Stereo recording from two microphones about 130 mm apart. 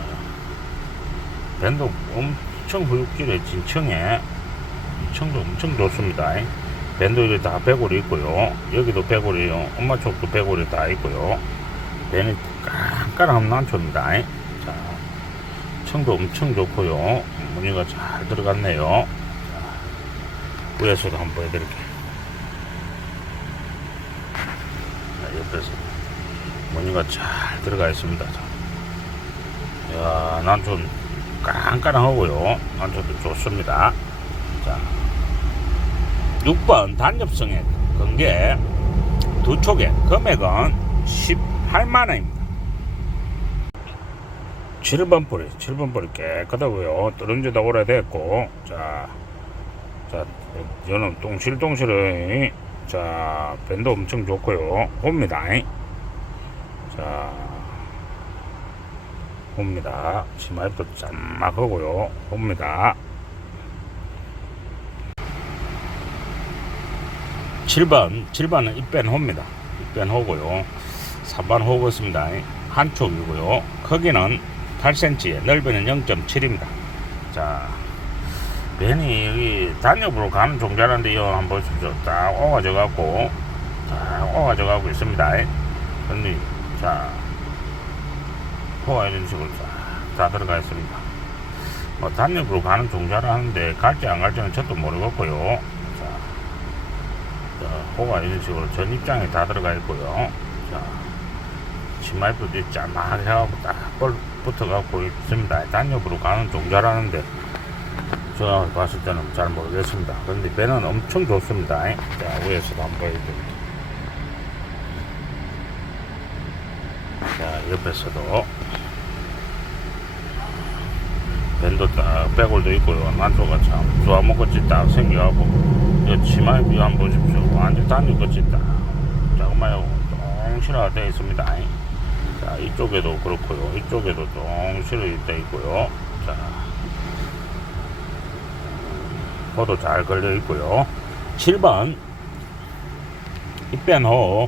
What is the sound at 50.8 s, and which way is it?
Speech, 15° right (ahead or behind).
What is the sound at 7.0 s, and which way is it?
Speech, 10° right (ahead or behind).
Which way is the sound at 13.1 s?
15° right (ahead or behind).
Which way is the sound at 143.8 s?
35° right (ahead or behind).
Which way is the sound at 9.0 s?
5° right (ahead or behind).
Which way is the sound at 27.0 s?
15° right (ahead or behind).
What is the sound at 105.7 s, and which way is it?
Speech, 15° right (ahead or behind).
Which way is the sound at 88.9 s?
15° right (ahead or behind).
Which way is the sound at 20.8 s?
15° right (ahead or behind).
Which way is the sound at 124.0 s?
10° right (ahead or behind).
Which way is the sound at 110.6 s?
20° right (ahead or behind).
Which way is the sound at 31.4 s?
15° right (ahead or behind).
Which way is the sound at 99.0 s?
10° right (ahead or behind).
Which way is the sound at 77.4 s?
20° right (ahead or behind).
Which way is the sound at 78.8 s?
15° right (ahead or behind).